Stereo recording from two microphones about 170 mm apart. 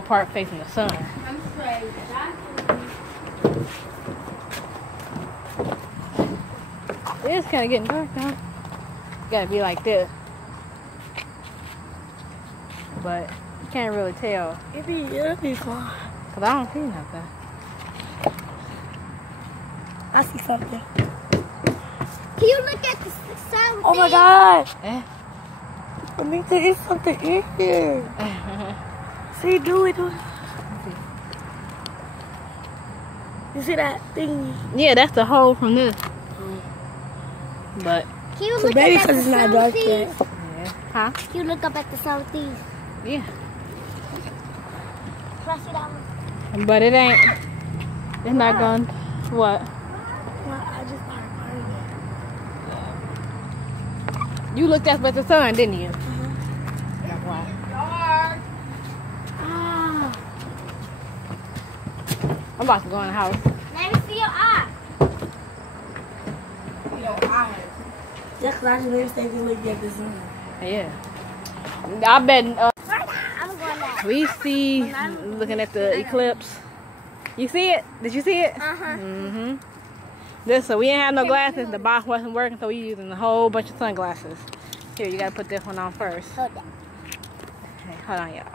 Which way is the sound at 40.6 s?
15° left (ahead or behind).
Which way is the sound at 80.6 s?
Centre (ahead or behind).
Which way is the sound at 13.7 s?
10° left (ahead or behind).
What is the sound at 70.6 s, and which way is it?
Speech, 10° left (ahead or behind).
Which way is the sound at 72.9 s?
20° right (ahead or behind).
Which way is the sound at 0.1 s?
Centre (ahead or behind).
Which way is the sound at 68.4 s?
40° right (ahead or behind).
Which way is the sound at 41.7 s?
15° left (ahead or behind).